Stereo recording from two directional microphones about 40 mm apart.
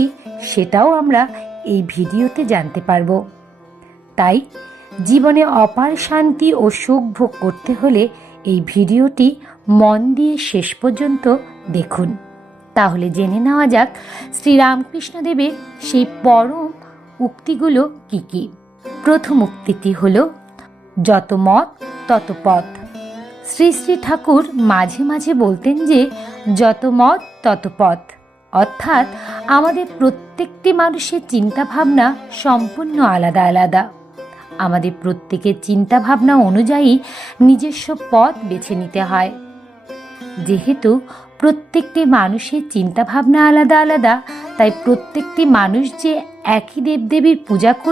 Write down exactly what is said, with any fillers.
সেটাও আমরা এই ভিডিওতে জানতে পারব। তাই জীবনে অপার শান্তি ও সুখ ভোগ করতে হলে এই ভিডিওটি মন দিয়ে শেষ পর্যন্ত দেখুন। তাহলে জেনে নেওয়া যাক শ্রীরামকৃষ্ণদেবের সেই পরম উক্তিগুলো কি কি। প্রথম উক্তিটি হল, যত মত তত পথ। শ্রী শ্রী ঠাকুর মাঝে মাঝে বলতেন যে যত মত তত পথ, অর্থাৎ আমাদের প্রত্যেকটি মানুষের চিন্তাভাবনা সম্পূর্ণ আলাদা আলাদা। আমাদের প্রত্যেকের চিন্তাভাবনা অনুযায়ী নিজস্ব পথ বেছে নিতে হয়। যেহেতু প্রত্যেকটি মানুষের চিন্তাভাবনা আলাদা আলাদা, তাই প্রত্যেকটি মানুষ যে একই দেবদেবীর পূজা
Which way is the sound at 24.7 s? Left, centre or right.
Centre.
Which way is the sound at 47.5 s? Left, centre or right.
Centre.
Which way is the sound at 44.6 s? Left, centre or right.
Centre.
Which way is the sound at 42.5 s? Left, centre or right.
Centre.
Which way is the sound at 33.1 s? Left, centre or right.
Right.